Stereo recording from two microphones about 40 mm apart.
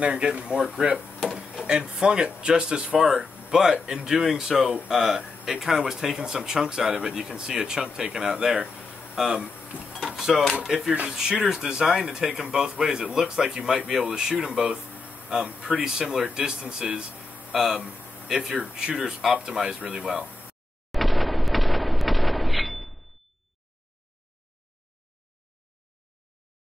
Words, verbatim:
there and getting more grip, and flung it just as far, but in doing so uh, it kind of was taking some chunks out of it. You can see a chunk taken out there. Um, so if your shooter's designed to take them both ways, it looks like you might be able to shoot them both um, pretty similar distances um, if your shooter's optimized really well.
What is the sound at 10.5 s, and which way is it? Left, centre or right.
Speech, centre.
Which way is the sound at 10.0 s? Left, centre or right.
Centre.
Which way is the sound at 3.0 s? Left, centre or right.
Centre.